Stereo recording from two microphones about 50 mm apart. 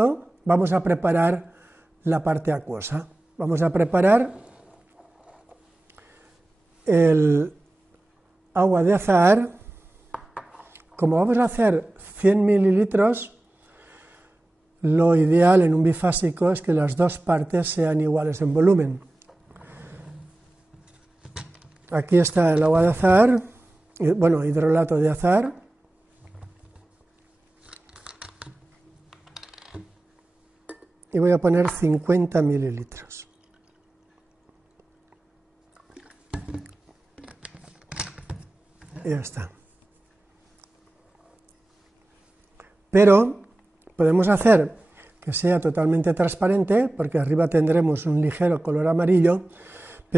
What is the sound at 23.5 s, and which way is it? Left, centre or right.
A man's voice, right.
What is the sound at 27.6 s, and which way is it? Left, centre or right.
Computer keyboard, centre.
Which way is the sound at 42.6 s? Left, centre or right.
Right.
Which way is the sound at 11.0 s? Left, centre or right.
Right.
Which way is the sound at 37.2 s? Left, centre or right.
Right.